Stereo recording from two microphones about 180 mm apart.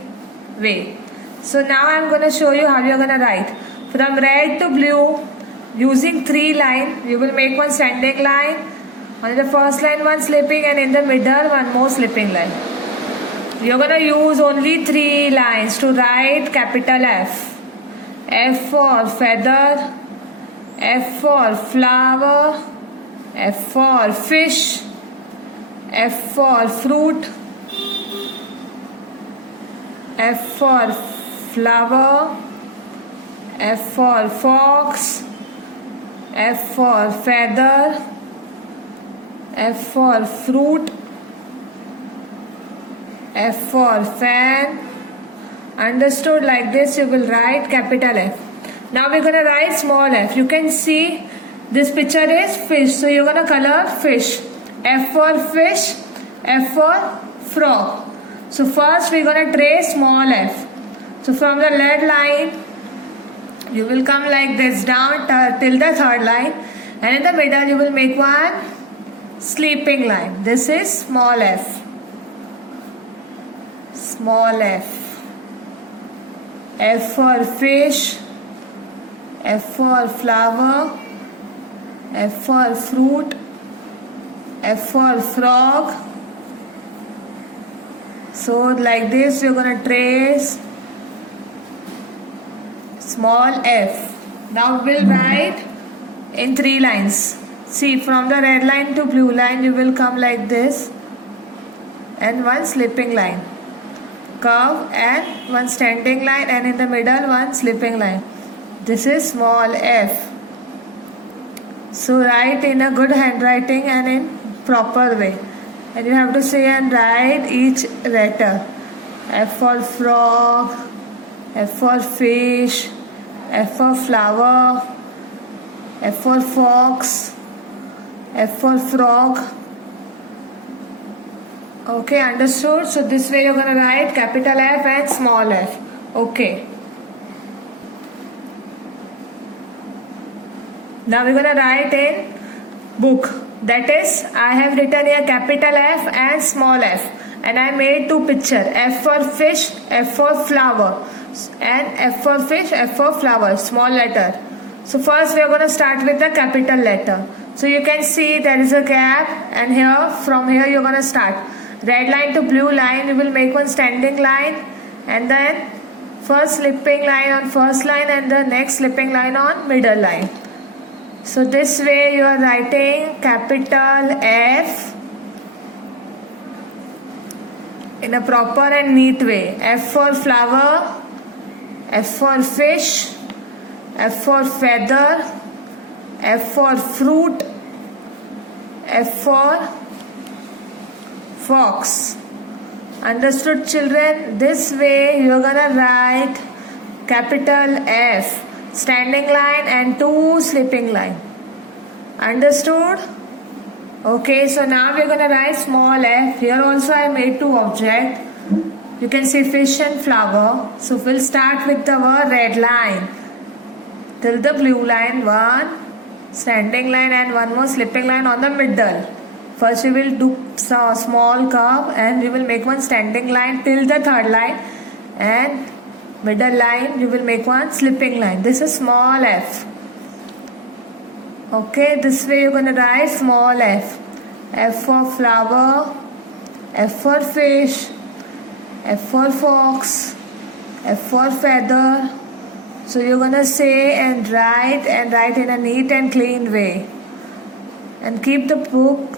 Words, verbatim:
way. So now I'm going to show you how you're going to write. From red to blue, using three lines, you will make one sending line. On the first line, one slipping, and in the middle, one more slipping line. You're going to use only three lines to write capital F. F for feather, F for flower, F for fish, F for fruit, F for flower, F for fox, F for feather, F for fruit, F for fan. Understood? Like this you will write capital F. Now we're going to write small f. You can see this picture is fish. So you're going to color fish. F for fish, F for frog. So first we're going to trace small f. So from the lead line, you will come like this down till the third line. And in the middle you will make one sleeping line. This is small f. Small f. F for fish, F for flower, F for fruit, F for frog. So like this you're going to trace small f. Now we'll write in three lines. See, from the red line to blue line you will come like this, and one slipping line. Curve and one standing line, and in the middle one slipping line. This is small f. So write in a good handwriting and in proper way. And you have to say and write each letter. F for frog, F for fish, F for flower, F for fox, F for frog. Okay, understood? So this way you're going to write capital F and small f. Okay. Now we're going to write in book. That is, I have written here capital F and small f. And I made two pictures. F for fish, F for flower. And F for fish, F for flower. Small letter. So first we are going to start with the capital letter. So you can see there is a gap. And here, from here you're going to start. Red line to blue line, you will make one standing line, and then first slipping line on first line and the next slipping line on middle line. So this way you are writing capital F in a proper and neat way. F for flower, F for fish, F for feather, F for fruit, F for fox. Understood, children? This way you are gonna write capital F, standing line and two slipping line. Understood? Okay, so now we are gonna write small f. Here also I made two objects. You can see fish and flower. So we'll start with our red line till the blue line. One standing line and one more slipping line on the middle. First we will do a small curve and we will make one standing line till the third line, and middle line you will make one slipping line. This is small f. Okay, this way you're going to write small f. F for flower, F for fish, F for fox, F for feather. So you're going to say and write and write in a neat and clean way. And keep the book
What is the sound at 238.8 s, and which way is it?
Speech, 75° right (ahead or behind).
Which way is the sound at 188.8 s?
70° right (ahead or behind).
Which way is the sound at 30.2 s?
65° right (ahead or behind).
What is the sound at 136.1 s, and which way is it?
A woman's voice, 50° right (ahead or behind).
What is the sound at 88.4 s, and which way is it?
A woman's voice, 65° right (ahead or behind).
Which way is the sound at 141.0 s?
65° right (ahead or behind).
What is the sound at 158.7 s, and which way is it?
A woman's voice, 80° right.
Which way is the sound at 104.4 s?
70° right (ahead or behind).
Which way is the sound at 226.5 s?
65° right (ahead or behind).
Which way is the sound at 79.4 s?
65° right (ahead or behind).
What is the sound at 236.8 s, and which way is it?
Speech, 70° right (ahead or behind).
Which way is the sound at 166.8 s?
75° right (ahead or behind).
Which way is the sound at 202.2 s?
80° right.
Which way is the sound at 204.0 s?
70° right (ahead or behind).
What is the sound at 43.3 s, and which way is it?
A woman's voice, 60° right (ahead or behind).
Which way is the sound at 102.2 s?
70° right (ahead or behind).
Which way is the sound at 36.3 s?
60° right (ahead or behind).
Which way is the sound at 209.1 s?
75° right (ahead or behind).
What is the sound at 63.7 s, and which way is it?
A woman's voice, 65° right (ahead or behind).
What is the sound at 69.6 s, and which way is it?
A woman's voice, 60° right (ahead or behind).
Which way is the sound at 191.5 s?
90° right.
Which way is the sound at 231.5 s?
65° right (ahead or behind).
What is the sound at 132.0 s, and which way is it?
A woman's voice, 60° right (ahead or behind).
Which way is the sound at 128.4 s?
70° right (ahead or behind).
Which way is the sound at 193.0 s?
70° right (ahead or behind).